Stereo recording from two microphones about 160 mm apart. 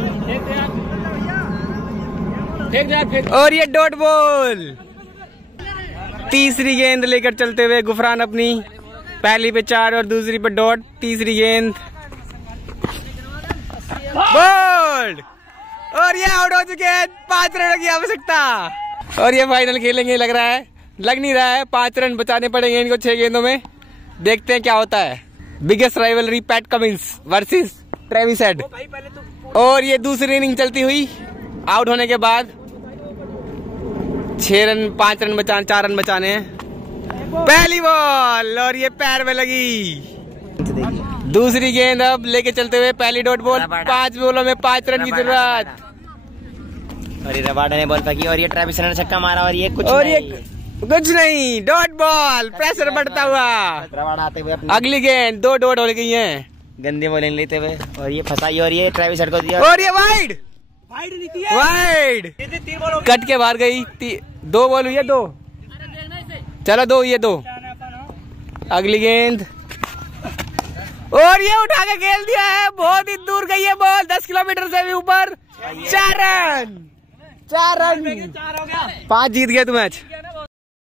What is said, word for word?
और ये dot ball. तीसरी गेंद लेकर चलते हुए गुफरान अपनी, पहली पे चार और दूसरी पे डॉट। तीसरी गेंद बोल्ड और ये आउट हो चुके हैं। पांच रन की आवश्यकता और ये फाइनल खेलेंगे लग रहा है। लग नहीं रहा है, पांच रन बचाने पड़ेंगे इनको छह गेंदों में। देखते हैं क्या होता है। Biggest rivalry PAT Cummins versus Travis head. और ये दूसरी इनिंग चलती हुई आउट होने के बाद छह रन पांच रन बचाने चार रन बचाने हैं। पहली बॉल और ये पैर में लगी। दूसरी गेंद अब लेके चलते हुए पहली डॉट बॉल। पांच बॉलों में पांच रन की जरूरत और ये रबाडा ने बॉल फेंकी और ये ट्रेविस ने छक्का मारा और ये कुछ और नहीं। ये कुछ नहीं, डॉट बॉल। प्रेशर बढ़ता हुआ रबाडा आते हुए अगली गेंद। दो डॉट हो गई हैं गंदे बॉलिंग लेते हुए और ये फंसाई और ये ट्रेविस को दिया और ये वाइड वाइड नीति है। वाइड कट के बाहर गई। दो बॉल हुई है, दो चलो दो ये दो। अगली गेंद और ये उठा के खेल दिया है। बहुत ही दूर गई है बॉल, दस किलोमीटर से भी ऊपर। चार रन चार रन पांच जीत गया तू मैच।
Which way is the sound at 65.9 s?
30° right (ahead or behind).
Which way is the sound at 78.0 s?
90° right.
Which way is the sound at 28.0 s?
25° right (ahead or behind).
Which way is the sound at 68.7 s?
Centre (ahead or behind).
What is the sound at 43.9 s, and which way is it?
A man's voice, 5° right (ahead or behind).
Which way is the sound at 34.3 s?
Centre (ahead or behind).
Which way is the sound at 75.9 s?
5° right (ahead or behind).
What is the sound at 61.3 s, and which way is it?
A woman's voice, 15° right (ahead or behind).